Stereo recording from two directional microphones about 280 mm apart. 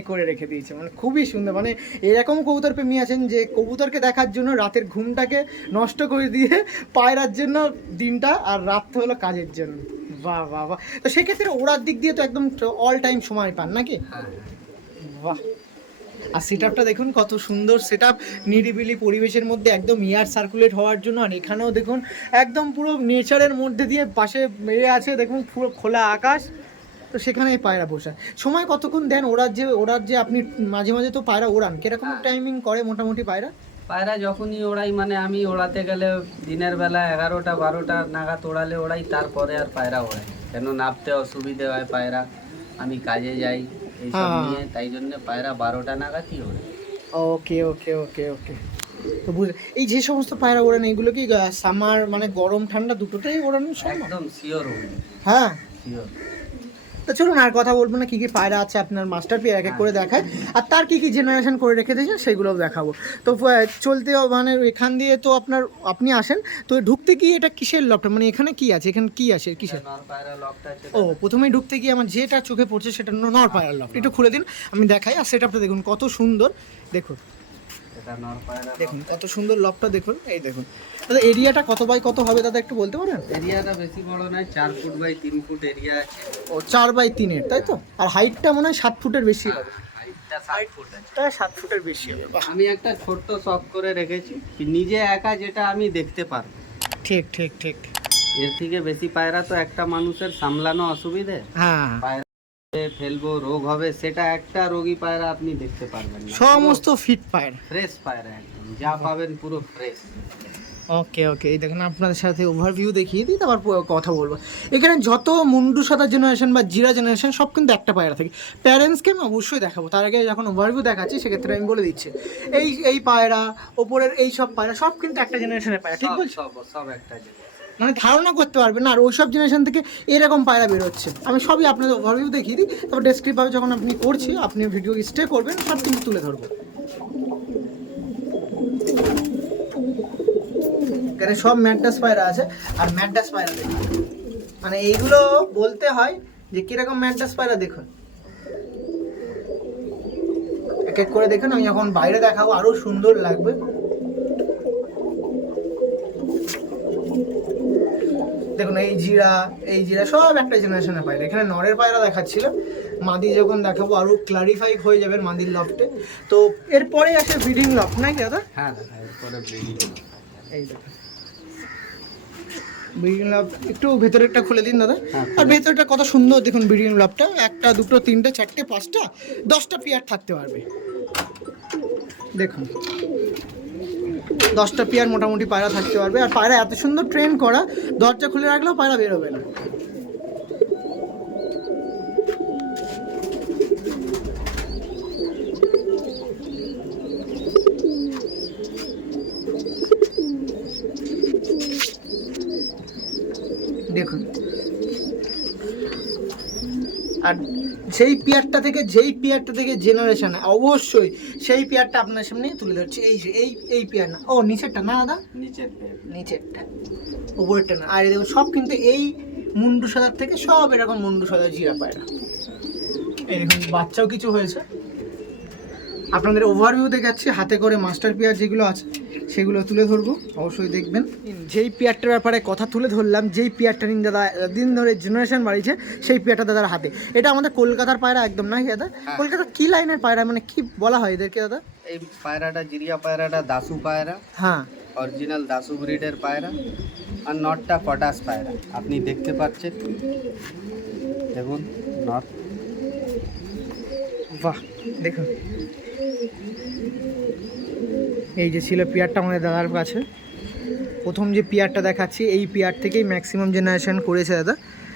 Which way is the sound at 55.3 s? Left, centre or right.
Centre.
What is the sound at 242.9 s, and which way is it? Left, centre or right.
Speech, centre.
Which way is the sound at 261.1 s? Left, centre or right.
Centre.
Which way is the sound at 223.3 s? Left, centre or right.
Centre.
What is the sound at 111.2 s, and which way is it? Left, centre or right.
Speech, right.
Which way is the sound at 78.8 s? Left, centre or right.
Right.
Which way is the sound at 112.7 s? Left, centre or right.
Right.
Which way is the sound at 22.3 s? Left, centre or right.
Centre.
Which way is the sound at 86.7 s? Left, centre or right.
Centre.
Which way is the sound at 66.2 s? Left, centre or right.
Centre.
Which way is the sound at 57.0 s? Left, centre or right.
Centre.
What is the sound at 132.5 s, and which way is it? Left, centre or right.
Speech, centre.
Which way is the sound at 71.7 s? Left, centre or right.
Right.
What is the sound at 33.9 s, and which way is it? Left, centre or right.
Speech, centre.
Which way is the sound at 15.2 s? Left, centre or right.
Centre.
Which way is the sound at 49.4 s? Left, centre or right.
Centre.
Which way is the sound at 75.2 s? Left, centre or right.
Right.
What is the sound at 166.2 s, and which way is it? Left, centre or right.
Speech, centre.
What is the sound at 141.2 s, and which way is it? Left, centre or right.
Speech, centre.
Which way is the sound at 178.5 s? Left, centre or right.
Right.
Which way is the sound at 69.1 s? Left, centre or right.
Right.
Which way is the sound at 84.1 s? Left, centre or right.
Left.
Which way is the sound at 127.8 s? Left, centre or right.
Right.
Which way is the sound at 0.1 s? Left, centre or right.
Centre.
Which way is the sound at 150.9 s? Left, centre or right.
Centre.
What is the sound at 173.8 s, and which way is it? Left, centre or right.
A man's voice, right.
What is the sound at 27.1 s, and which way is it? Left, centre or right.
Speech, centre.